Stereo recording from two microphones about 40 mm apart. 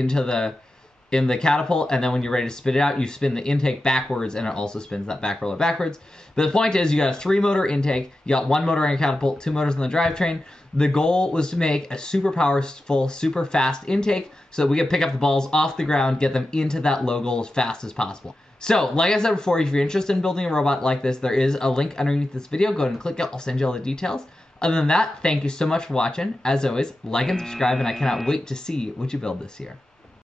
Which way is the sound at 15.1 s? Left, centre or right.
Centre.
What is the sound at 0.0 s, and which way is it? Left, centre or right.
Speech, centre.